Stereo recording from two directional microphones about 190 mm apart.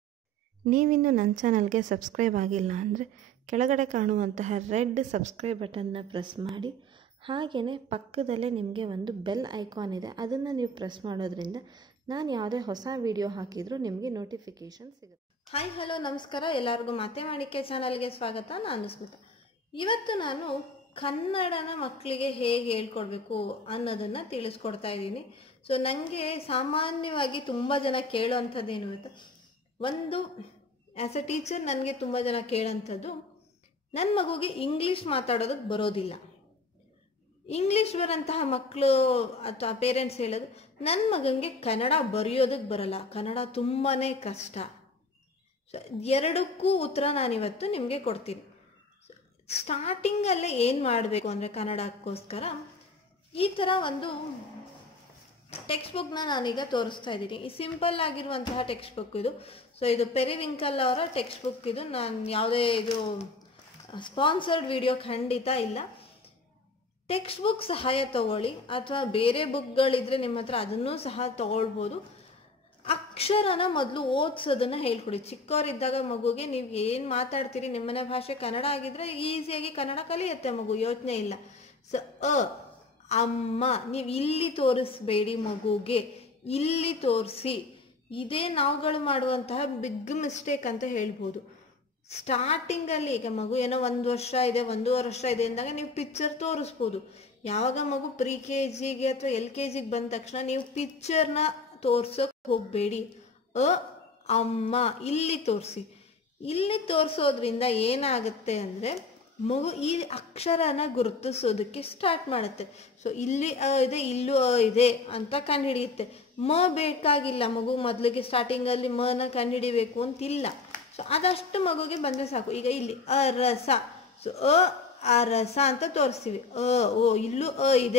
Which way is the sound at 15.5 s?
30° left (ahead or behind).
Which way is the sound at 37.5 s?
35° left (ahead or behind).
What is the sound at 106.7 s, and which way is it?
Speech, 30° left (ahead or behind).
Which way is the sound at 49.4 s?
35° left (ahead or behind).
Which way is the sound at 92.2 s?
35° left (ahead or behind).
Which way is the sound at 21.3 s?
30° left (ahead or behind).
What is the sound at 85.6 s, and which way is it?
Speech, 30° left (ahead or behind).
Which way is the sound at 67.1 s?
30° left (ahead or behind).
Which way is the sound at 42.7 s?
30° left (ahead or behind).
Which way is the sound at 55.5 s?
30° left (ahead or behind).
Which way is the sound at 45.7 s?
30° left (ahead or behind).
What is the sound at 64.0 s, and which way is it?
A woman's voice, 25° left (ahead or behind).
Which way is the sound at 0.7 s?
45° right (ahead or behind).